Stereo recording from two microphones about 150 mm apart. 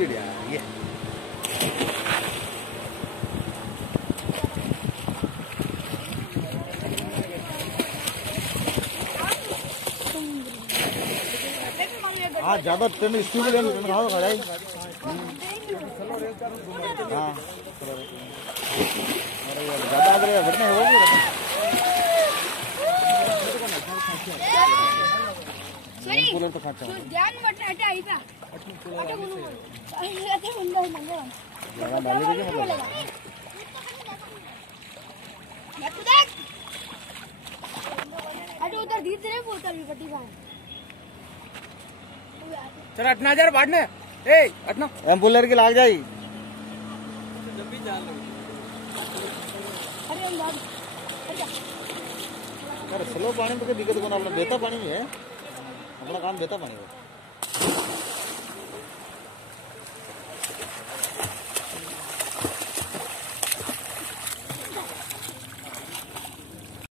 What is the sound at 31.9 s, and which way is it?
Speech, 65° left (ahead or behind).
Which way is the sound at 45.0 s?
80° left.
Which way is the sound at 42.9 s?
90° left.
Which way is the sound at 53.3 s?
45° left (ahead or behind).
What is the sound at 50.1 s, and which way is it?
Splash, 35° right (ahead or behind).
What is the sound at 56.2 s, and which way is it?
Speech, 45° left (ahead or behind).